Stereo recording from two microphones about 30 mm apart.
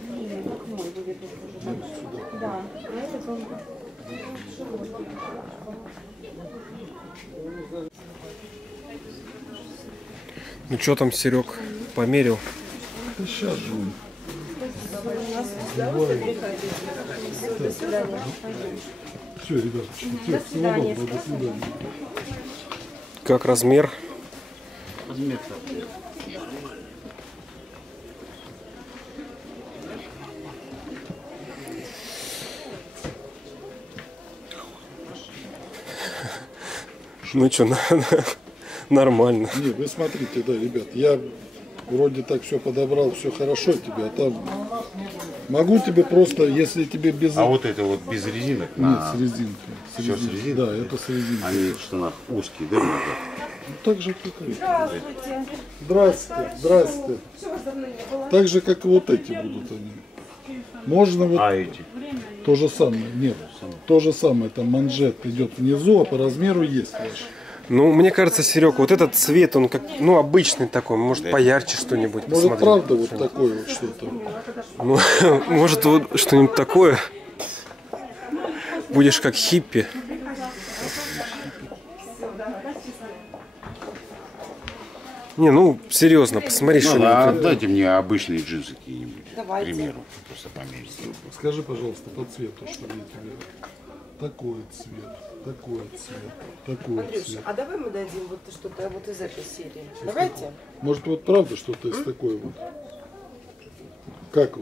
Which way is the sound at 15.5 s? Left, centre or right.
Centre.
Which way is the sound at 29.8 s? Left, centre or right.
Centre.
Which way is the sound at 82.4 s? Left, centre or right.
Centre.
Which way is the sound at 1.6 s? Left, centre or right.
Right.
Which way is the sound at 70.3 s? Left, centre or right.
Right.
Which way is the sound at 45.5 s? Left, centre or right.
Centre.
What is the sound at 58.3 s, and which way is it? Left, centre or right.
Speech, left.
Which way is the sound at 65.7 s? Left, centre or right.
Left.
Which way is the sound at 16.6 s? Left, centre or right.
Centre.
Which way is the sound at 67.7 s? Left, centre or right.
Centre.